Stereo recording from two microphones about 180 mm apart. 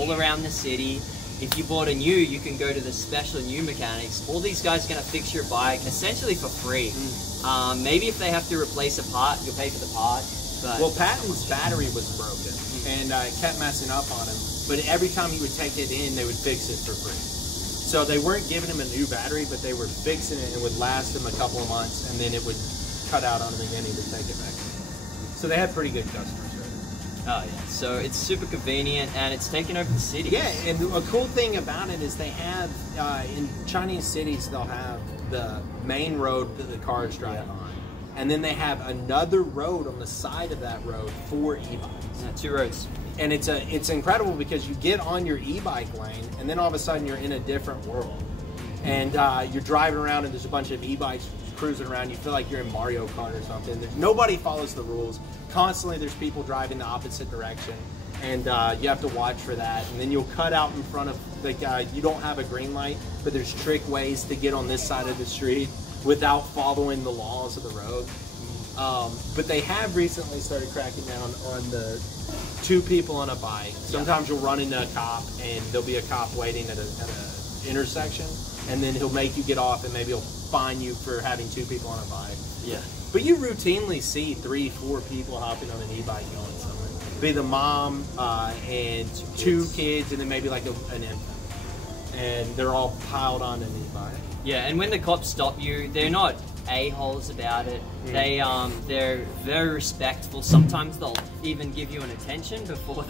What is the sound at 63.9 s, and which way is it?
Speech, 15° left (ahead or behind).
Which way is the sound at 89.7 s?
60° left (ahead or behind).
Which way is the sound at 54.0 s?
15° left (ahead or behind).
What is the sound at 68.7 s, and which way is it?
Speech, 15° left (ahead or behind).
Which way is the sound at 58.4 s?
15° left (ahead or behind).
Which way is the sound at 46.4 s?
20° left (ahead or behind).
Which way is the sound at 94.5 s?
Centre (ahead or behind).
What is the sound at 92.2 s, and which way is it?
Speech, 10° left (ahead or behind).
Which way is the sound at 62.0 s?
15° left (ahead or behind).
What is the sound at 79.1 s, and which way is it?
Speech, 15° left (ahead or behind).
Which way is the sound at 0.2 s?
Centre (ahead or behind).